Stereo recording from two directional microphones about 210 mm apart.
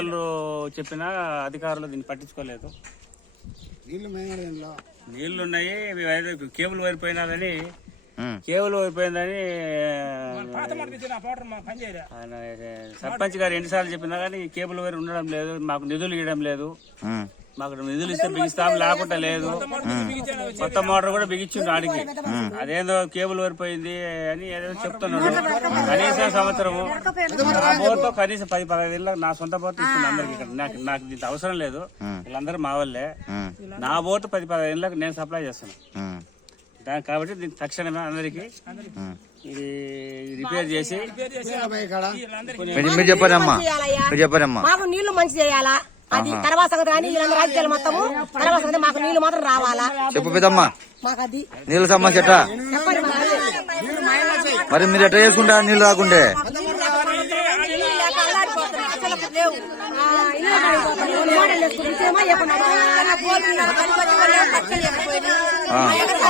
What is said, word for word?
చెప్పినా అధికారులు దీన్ని పట్టించుకోలేదు. నీళ్లు ఉన్నాయి, కేబుల్ వైర్ పోయినా కానీ కేబుల్ వైర్ పోయిందని సర్పంచ్ గారు ఎన్నిసార్లు చెప్పినా కానీ కేబుల్ వైర్ ఉండడం లేదు, మాకు నిధులు ఇవ్వడం లేదు. మాకు నిధులు ఇస్తే బిగిస్తాం, లేకుండా లేదు. కొత్త మోటార్ కూడా బిగించిండు ఆడికి. అదేందో కేబుల్ వరిపోయింది అని ఏదో చెప్తున్నాడు. కనీసం సంవత్సరము ఆ బోర్తో కనీసం పది పదహైదు ఇళ్ళకి నా సొంత బోర్డు ఇస్తుంది అందరికి. ఇక్కడ నాకు నాకు దీంతో అవసరం లేదు, వీళ్ళందరూ మా వాళ్ళే. నా బోర్డు పది పదహైదు ఇళ్ళకి నేను సప్లై చేస్తాను దానికి. కాబట్టి దీనికి తక్షణమే అందరికి ఇది రిపేర్ చేసి మీరు చెప్పారమ్మా మీరు చెప్పారమ్మా మాకు నీళ్లు మంచి చేయాలా, అది తర్వాత కానీ రాజకీయాలు మొత్తము తర్వాత మాకు నీళ్లు మాత్రం రావాలా. చెప్పు పెద్దమ్మా మాకు అది నీళ్ళ సమస్య ఎట్లా మరి మీరు ఎట్లా చేసుకుంటా నీళ్లు రాకుంటే?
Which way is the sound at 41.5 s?
55° right (ahead or behind).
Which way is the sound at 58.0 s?
5° right (ahead or behind).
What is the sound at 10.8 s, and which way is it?
Speech, 50° right (ahead or behind).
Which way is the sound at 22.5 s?
Centre (ahead or behind).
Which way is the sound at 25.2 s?
60° right (ahead or behind).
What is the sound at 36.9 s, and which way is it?
Speech, 5° right (ahead or behind).